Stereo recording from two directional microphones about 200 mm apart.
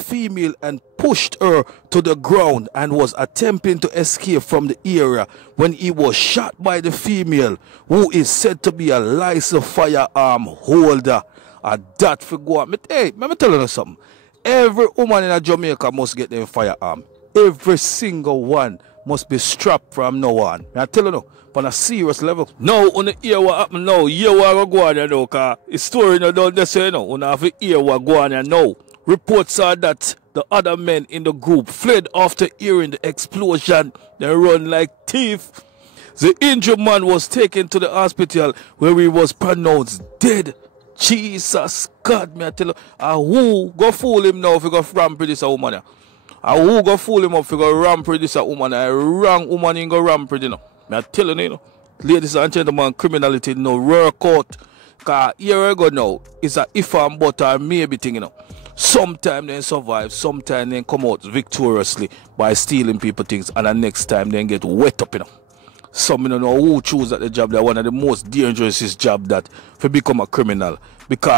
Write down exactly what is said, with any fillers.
female and pushed her to the ground and was attempting to escape from the area when he was shot by the female, who is said to be a licensed firearm holder. And that for go on. Hey, let me tell you something. Every woman in Jamaica must get them firearm. Every single one must be strapped from now on. I tell you no, on a serious level. Now, on the hear what happen now, hear what go on now, because the story no don't say no. On have to hear what go on now. Reports are that the other men in the group fled after hearing the explosion. They run like thief. The injured man was taken to the hospital where he was pronounced dead. Jesus God, me I tell you, uh, who go fool him now if he go ramp this a woman? Uh, who go fool him up if he go ramp this a woman? A wrong woman in go ramp you know. Me I tell you, you know, ladies and gentlemen, criminality no work out. Cause here I go now, it's a if and but or maybe thing, you know. Sometimes they survive, sometimes they come out victoriously by stealing people things, and the next time they get wet up, you know. Some you know who choose at the job, they're one of the most dangerous job that to become a criminal. Because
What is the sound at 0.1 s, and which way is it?
Speech, 45° right (ahead or behind).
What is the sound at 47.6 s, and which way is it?
A man's voice, 40° right (ahead or behind).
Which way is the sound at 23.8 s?
45° right (ahead or behind).